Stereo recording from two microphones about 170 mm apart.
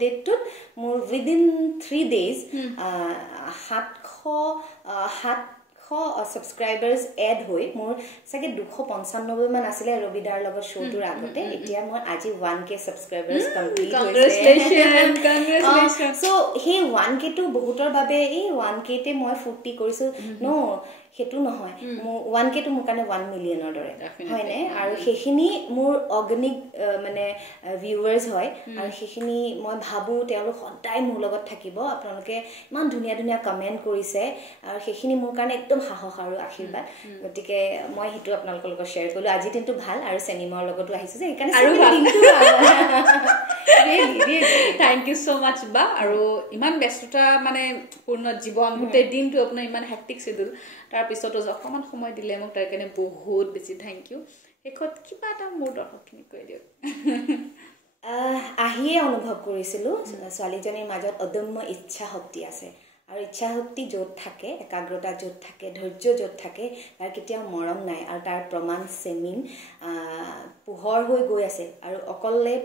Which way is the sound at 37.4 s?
40° left (ahead or behind).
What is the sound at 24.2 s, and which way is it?
A woman's voice, 40° left (ahead or behind).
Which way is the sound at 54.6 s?
50° left (ahead or behind).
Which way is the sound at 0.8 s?
35° left (ahead or behind).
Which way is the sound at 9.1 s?
40° left (ahead or behind).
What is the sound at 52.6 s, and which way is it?
A woman's voice, 50° left (ahead or behind).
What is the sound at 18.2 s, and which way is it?
A woman's voice, 35° left (ahead or behind).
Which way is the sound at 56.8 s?
55° left (ahead or behind).